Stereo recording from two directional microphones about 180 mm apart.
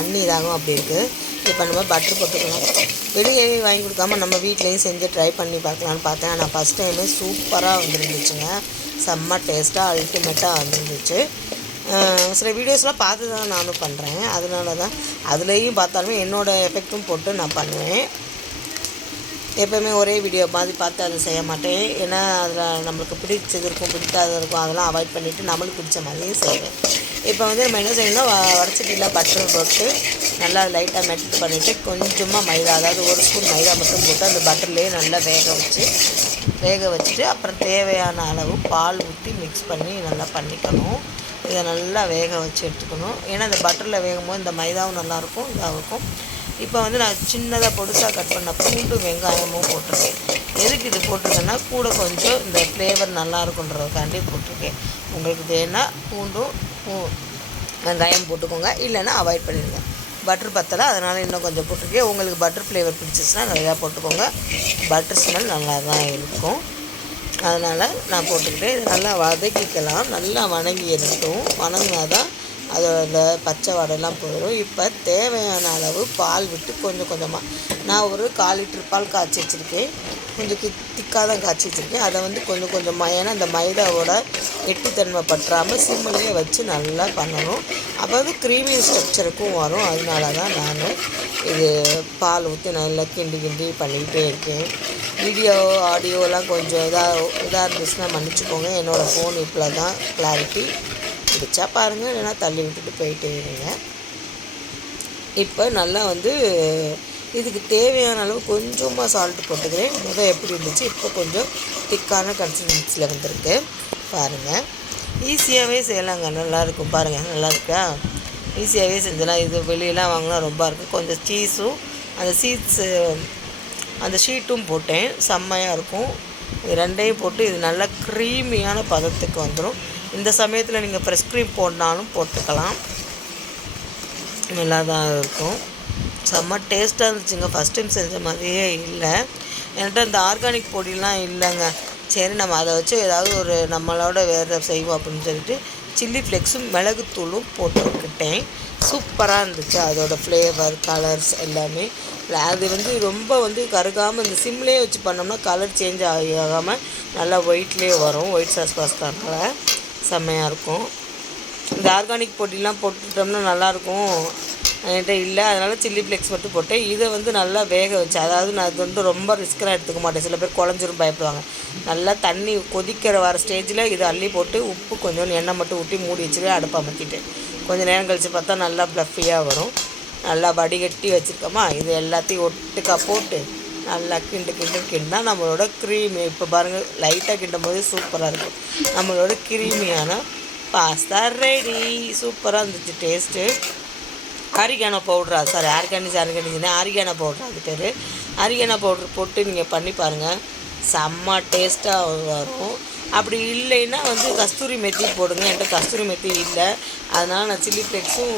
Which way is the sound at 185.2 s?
10° left (ahead or behind).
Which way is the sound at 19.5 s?
15° left (ahead or behind).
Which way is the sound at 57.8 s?
15° left (ahead or behind).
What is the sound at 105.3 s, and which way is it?
Speech, 15° left (ahead or behind).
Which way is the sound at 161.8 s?
5° left (ahead or behind).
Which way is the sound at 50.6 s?
5° left (ahead or behind).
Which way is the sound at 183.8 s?
10° left (ahead or behind).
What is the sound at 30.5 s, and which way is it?
Speech, 10° left (ahead or behind).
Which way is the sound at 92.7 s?
20° left (ahead or behind).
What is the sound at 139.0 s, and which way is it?
Speech, 5° left (ahead or behind).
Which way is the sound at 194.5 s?
5° left (ahead or behind).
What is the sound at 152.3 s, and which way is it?
Speech, 20° left (ahead or behind).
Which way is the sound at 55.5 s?
5° left (ahead or behind).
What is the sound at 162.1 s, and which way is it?
Speech, 5° left (ahead or behind).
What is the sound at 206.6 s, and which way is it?
Speech, 10° left (ahead or behind).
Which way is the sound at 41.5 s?
5° left (ahead or behind).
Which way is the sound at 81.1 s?
20° left (ahead or behind).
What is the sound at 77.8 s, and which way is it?
Speech, 20° left (ahead or behind).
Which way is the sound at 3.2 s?
20° left (ahead or behind).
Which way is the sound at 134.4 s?
5° left (ahead or behind).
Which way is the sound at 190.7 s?
5° left (ahead or behind).